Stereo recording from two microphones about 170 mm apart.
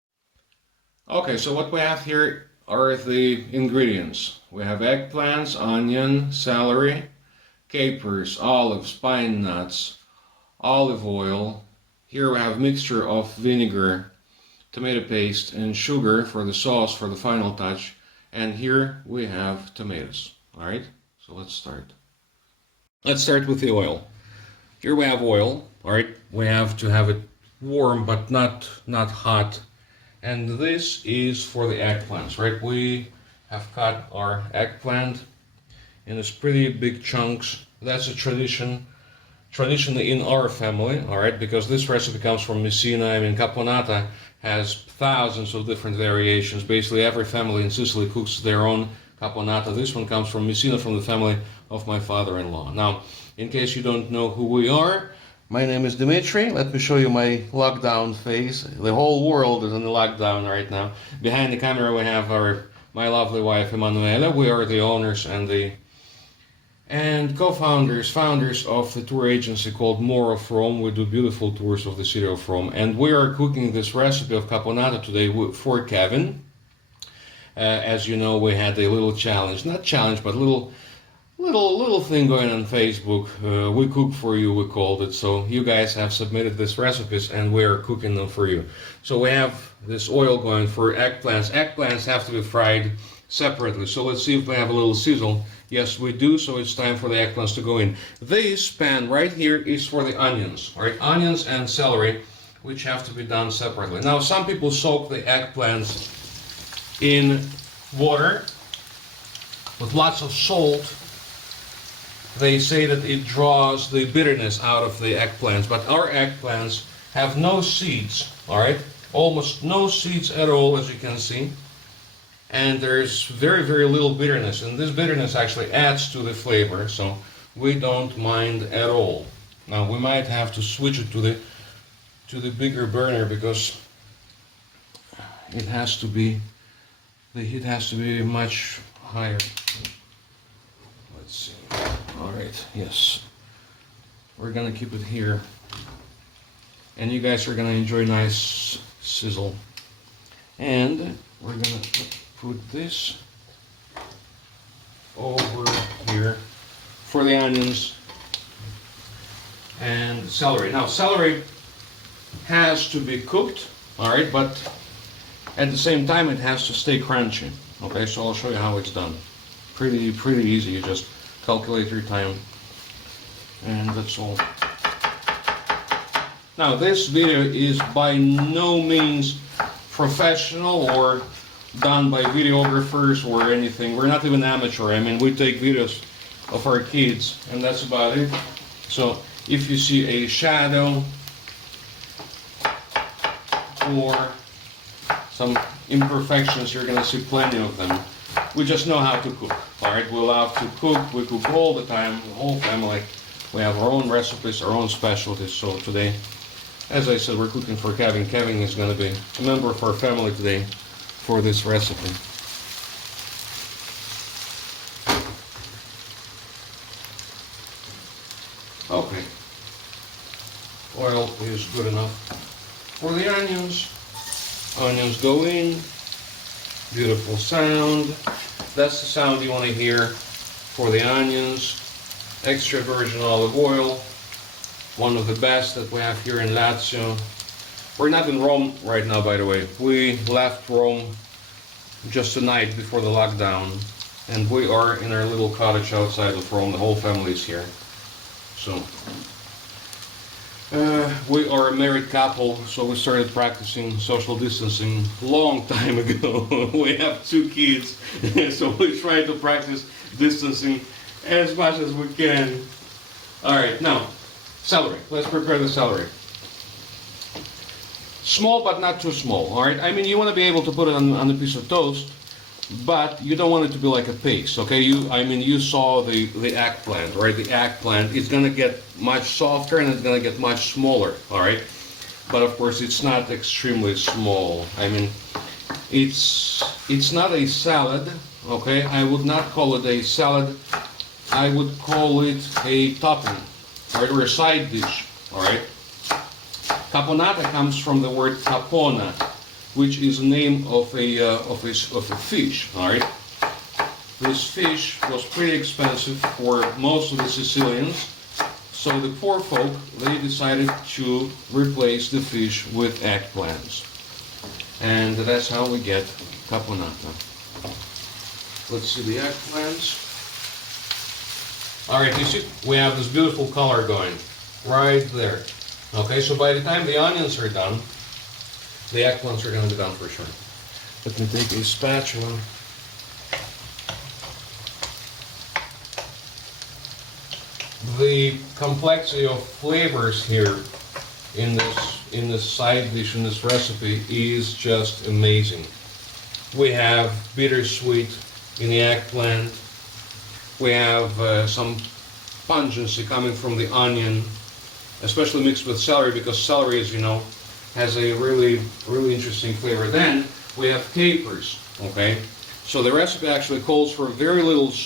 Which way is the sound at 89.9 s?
55° left (ahead or behind).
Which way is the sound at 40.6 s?
60° left (ahead or behind).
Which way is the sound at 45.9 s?
40° left (ahead or behind).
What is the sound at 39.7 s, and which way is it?
Speech, 45° left (ahead or behind).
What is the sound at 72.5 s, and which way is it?
Speech, 45° left (ahead or behind).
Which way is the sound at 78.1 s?
50° left (ahead or behind).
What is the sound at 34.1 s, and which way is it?
Speech, 40° left (ahead or behind).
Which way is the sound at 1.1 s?
40° right (ahead or behind).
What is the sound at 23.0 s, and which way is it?
Speech, 50° left (ahead or behind).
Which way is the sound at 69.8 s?
45° left (ahead or behind).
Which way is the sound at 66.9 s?
55° left (ahead or behind).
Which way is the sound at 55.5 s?
15° left (ahead or behind).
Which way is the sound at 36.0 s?
50° left (ahead or behind).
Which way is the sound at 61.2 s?
45° left (ahead or behind).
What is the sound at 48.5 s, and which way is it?
Speech, 45° left (ahead or behind).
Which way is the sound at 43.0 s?
45° left (ahead or behind).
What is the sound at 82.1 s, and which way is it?
Speech, 50° left (ahead or behind).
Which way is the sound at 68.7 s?
55° left (ahead or behind).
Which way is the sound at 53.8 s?
40° left (ahead or behind).